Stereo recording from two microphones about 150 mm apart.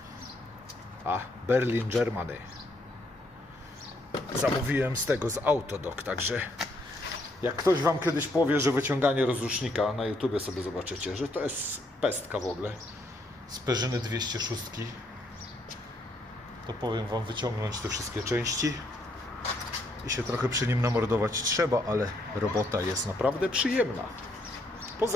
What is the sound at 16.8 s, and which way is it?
Speech, 30° right (ahead or behind).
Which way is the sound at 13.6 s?
25° right (ahead or behind).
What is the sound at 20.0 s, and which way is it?
Speech, 20° right (ahead or behind).